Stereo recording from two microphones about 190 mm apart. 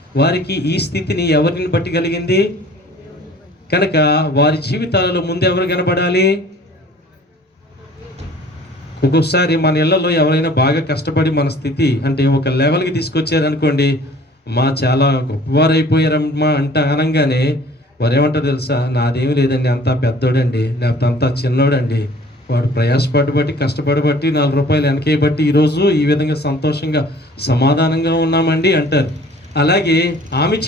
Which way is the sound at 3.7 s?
60° left (ahead or behind).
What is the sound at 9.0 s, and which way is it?
A man's voice, 60° left (ahead or behind).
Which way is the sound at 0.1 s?
60° left (ahead or behind).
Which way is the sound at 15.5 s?
60° left (ahead or behind).